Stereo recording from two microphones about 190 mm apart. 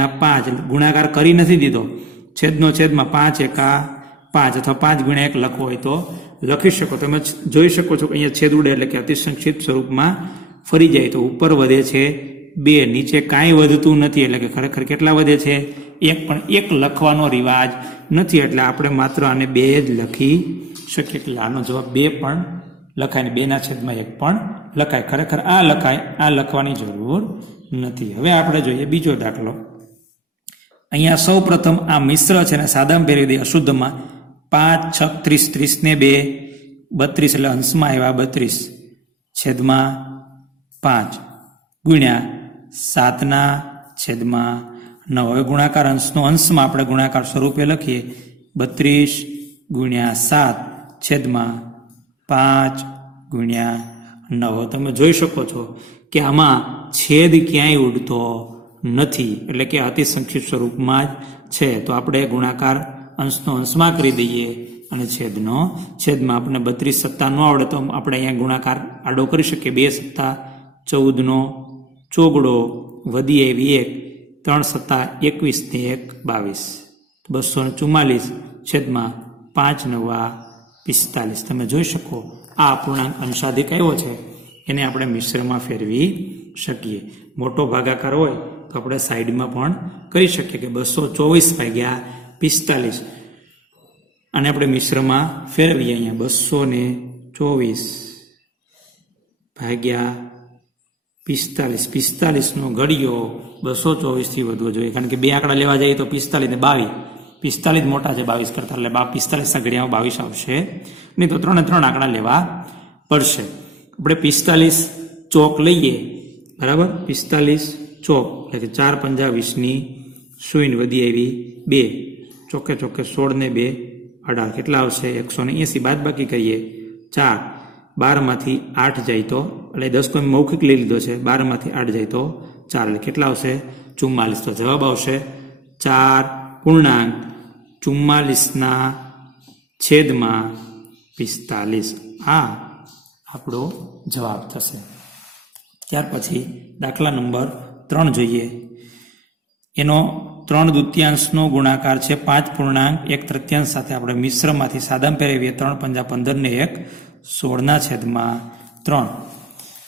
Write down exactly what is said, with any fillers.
पांच गुणाकार करी नहीं दीधो छेदनो छेदमां पांच एका पांच अथवा पांच गुण्या एक लखवो होय तो लखी शको। तमे जोई शको छो के अहींया छेद उडे एटले के अतिसंक्षिप्त स्वरूपमां फरी जाय तो उपर वधे छे बे, नीचे कांई वधतुं नथी एटले के खरेखर केटला वधे छे एक, पण एक लखवानो रिवाज नथी एटले आपणे मात्र आने बे ज लखी शकीए। એટલે આનો જવાબ બે પણ લખાય ને બે ના છેદમાં એક પણ લખાય। ખરેખર આ લખાય, આ લખવાની જરૂર નથી। હવે આપણે જોઈએ બીજો દાખલો। અહીંયા સૌ પ્રથમ આ મિશ્ર છે ને સાદામાં ફેરવી દઈએ અશુદ્ધમાં। પાંચ છક ત્રીસ, ત્રીસ ને બે બત્રીસ એટલે અંશમાં આવ્યા બત્રીસ છેદમાં પાંચ ગુણ્યા સાતના છેદમાં નવ। હવે ગુણાકાર અંશનો અંશમાં આપણે ગુણાકાર સ્વરૂપે લખીએ બત્રીસ ગુણ્યા સાત છેદમાં પાંચ ગુણ્યા નવ। તમે જોઈ શકો છો કે આમાં છેદ ક્યાંય ઉડતો નથી એટલે કે અતિ સંક્ષિપ્ત સ્વરૂપમાં જ છે। તો આપણે ગુણાકાર અંશનો અંશમાં કરી દઈએ અને છેદનો છેદમાં। આપણે બત્રીસ સત્તા ન આવડે તો આપણે અહીંયા ગુણાકાર આડો કરી શકીએ। બે સત્તા ચૌદનો ચોગડો વધી એવી એક, ત્રણ સત્તા એકવીસ ને એક બાવીસ, બસો ને ચુમ્માલીસ છેદમાં પાંચ નવા પિસ્તાલીસ। તમે જોઈ શકો આ અપૂર્ણાંક અંશાધિક આવ્યો છે એને આપણે મિશ્રમાં ફેરવી શકીએ। મોટો ભાગાકાર હોય તો આપણે સાઈડમાં પણ કરી શકીએ કે બસો ચોવીસ ભાગ્યા પિસ્તાલીસ અને આપણે મિશ્રમાં ફેરવીએ। અહીંયા બસો ને ચોવીસ ભાગ્યા પિસ્તાલીસ, પિસ્તાલીસનો ઘડિયો બસો ચોવીસથી વધવો જોઈએ કારણ કે બે આંકડા લેવા જઈએ તો પિસ્તાલીસ ને બાવીસ, પિસ્તાલીસ મોટા છે બાવીસ કરતા એટલે બા પિસ્તાલીસના ઘડિયામાં બાવીસ આવશે નહીં તો ત્રણે ત્રણ આંકડા લેવા પડશે। આપણે પિસ્તાલીસ ચોક લઈએ બરાબર, પિસ્તાલીસ ચોક એટલે કે ચાર પંજા વીસની શૂન્ય વધી આવી બે, ચોકે ચોકે સોળ ને બે અઢાર, કેટલા આવશે એકસો ને એસી। બાદ બાકી કરીએ ચાર, બારમાંથી આઠ જાય તો એટલે દસ કોઈ મૌખિક લઈ લીધો છે, બારમાંથી આઠ જાય તો ચાર એટલે કેટલા આવશે ચુમ્માલીસ। તો જવાબ આવશે ચાર પૂર્ણાંક ચુમ્માલીસના છેદમાં પિસ્તાલીસ, આ આપણો જવાબ થશે। ત્યાર પછી દાખલા નંબર ત્રણ જોઈએ। એનો ત્રણ દ્વિતીયાંશનો ગુણાકાર છે પાંચ પૂર્ણાંક એક તૃતીયાંશ સાથે આપણે મિશ્રમાંથી સાદામાં ફેરવીએ ત્રણ પંજા પંદર ને એક સોળના છેદમાં ત્રણ।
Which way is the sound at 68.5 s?
40° right (ahead or behind).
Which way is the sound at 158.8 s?
35° right (ahead or behind).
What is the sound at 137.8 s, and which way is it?
A man's voice, 45° right (ahead or behind).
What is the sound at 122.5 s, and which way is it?
A man's voice, 45° right (ahead or behind).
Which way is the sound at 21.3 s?
30° right (ahead or behind).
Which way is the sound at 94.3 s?
40° right (ahead or behind).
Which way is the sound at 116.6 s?
45° right (ahead or behind).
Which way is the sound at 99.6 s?
50° right (ahead or behind).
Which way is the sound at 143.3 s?
25° right (ahead or behind).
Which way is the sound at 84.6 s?
45° right (ahead or behind).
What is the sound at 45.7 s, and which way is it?
A man's voice, 45° right (ahead or behind).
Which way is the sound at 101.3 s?
50° right (ahead or behind).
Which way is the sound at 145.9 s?
30° right (ahead or behind).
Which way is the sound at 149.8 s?
45° right (ahead or behind).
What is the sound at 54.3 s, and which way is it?
A man's voice, 40° right (ahead or behind).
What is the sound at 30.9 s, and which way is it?
A man's voice, 50° right (ahead or behind).